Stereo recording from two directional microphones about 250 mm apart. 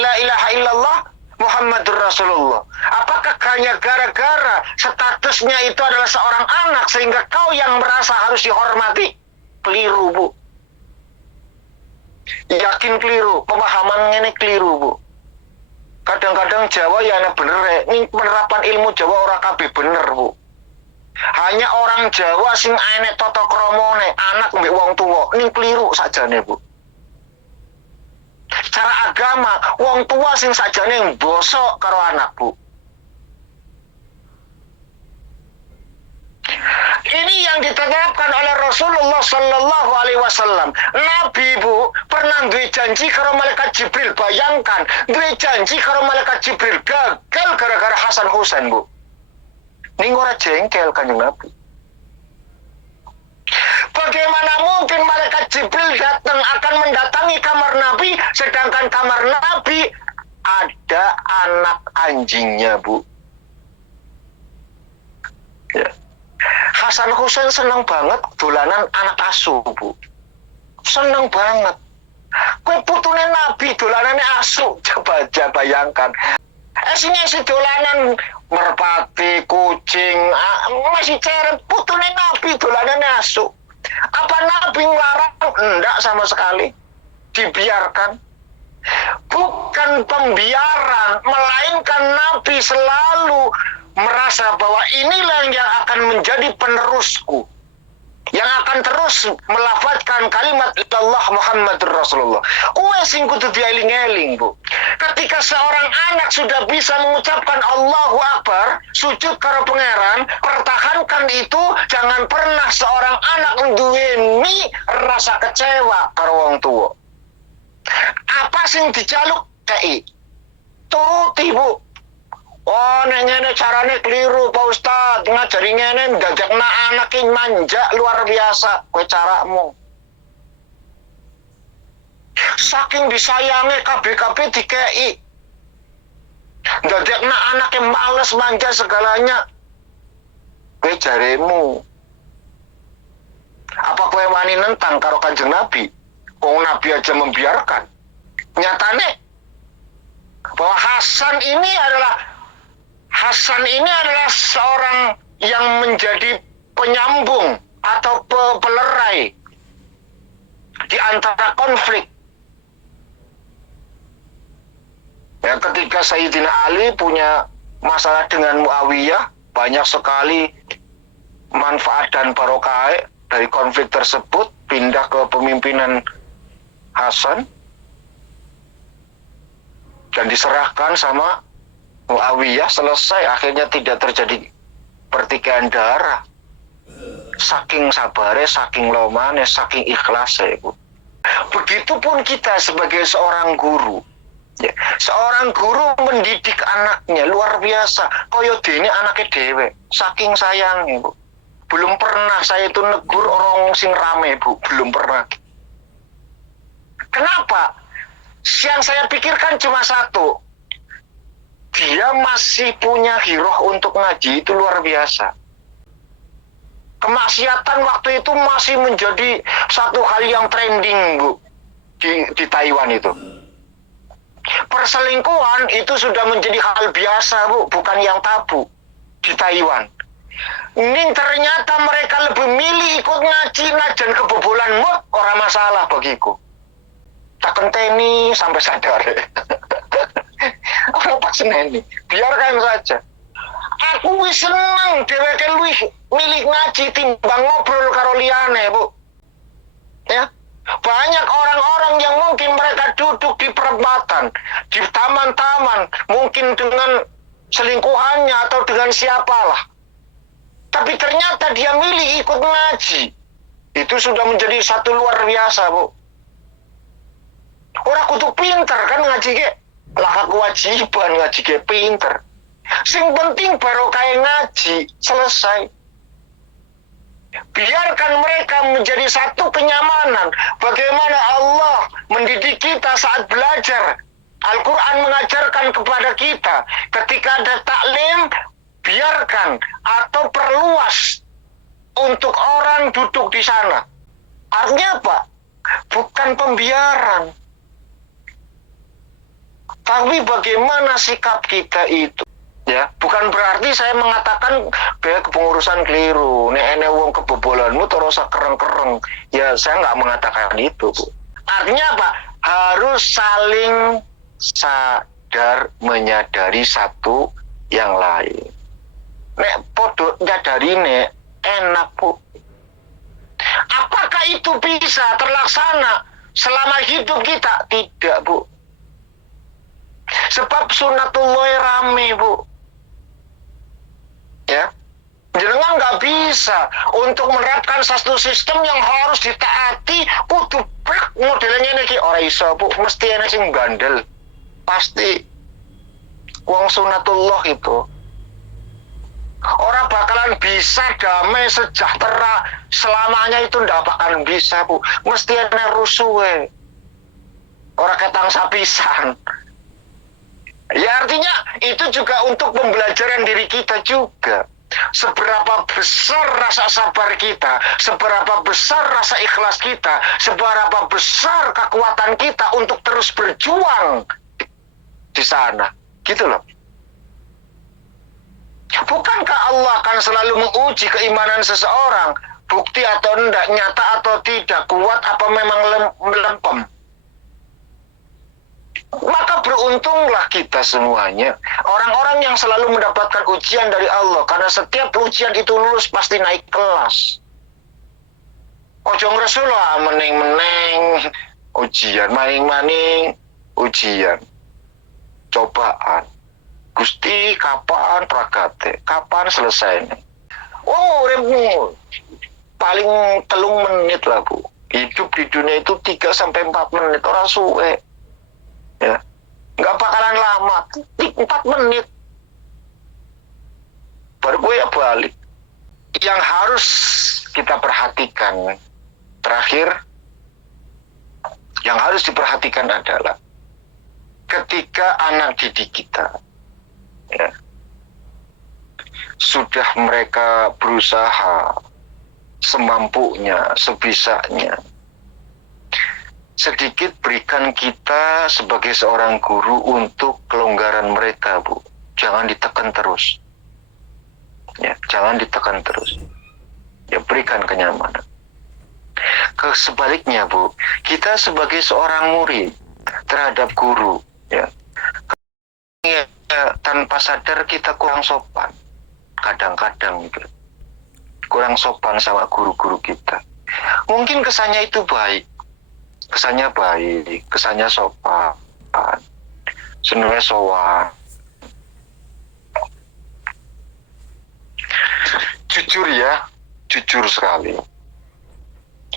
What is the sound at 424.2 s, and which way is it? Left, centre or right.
Speech, right.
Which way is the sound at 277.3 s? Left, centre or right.
Right.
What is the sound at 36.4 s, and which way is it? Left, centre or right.
Speech, right.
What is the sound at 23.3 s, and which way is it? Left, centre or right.
Speech, right.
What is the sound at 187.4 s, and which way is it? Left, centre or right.
Speech, right.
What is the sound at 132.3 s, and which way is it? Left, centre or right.
A man's voice, right.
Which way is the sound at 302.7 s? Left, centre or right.
Right.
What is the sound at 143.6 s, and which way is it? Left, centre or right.
A man's voice, right.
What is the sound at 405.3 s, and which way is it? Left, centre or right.
Speech, right.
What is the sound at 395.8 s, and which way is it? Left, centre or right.
Speech, right.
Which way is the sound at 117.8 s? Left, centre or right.
Right.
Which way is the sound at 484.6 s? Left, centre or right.
Right.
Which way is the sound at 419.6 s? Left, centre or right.
Right.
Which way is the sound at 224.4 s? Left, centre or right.
Right.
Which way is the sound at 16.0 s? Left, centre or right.
Right.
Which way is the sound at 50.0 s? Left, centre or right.
Right.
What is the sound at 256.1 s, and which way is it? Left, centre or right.
Speech, right.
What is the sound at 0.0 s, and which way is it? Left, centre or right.
Speech, right.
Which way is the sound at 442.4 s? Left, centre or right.
Right.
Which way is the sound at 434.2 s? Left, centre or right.
Right.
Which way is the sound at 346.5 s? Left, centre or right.
Right.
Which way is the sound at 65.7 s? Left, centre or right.
Right.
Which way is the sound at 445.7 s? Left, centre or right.
Right.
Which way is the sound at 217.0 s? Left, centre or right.
Right.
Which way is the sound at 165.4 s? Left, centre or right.
Right.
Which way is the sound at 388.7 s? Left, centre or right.
Right.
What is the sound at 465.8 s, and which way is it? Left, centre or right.
Speech, right.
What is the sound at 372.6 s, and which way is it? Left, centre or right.
Speech, right.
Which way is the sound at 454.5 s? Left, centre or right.
Right.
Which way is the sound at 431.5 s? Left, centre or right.
Right.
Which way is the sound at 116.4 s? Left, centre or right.
Right.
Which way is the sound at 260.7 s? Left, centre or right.
Right.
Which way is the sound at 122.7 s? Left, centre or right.
Right.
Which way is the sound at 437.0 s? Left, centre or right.
Right.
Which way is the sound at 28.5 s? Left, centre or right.
Right.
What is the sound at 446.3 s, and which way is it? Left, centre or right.
Speech, right.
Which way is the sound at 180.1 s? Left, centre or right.
Right.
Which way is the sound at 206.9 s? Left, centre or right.
Right.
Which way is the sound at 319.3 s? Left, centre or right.
Right.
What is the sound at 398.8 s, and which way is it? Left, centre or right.
Speech, right.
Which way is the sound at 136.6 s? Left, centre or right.
Right.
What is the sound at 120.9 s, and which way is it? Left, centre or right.
A man's voice, right.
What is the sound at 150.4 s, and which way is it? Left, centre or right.
A man's voice, right.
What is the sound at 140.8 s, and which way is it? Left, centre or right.
Speech, right.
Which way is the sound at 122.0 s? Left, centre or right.
Right.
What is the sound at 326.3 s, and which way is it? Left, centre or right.
Speech, right.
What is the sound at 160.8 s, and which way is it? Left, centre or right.
A man's voice, right.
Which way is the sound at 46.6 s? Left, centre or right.
Right.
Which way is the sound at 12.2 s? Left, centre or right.
Right.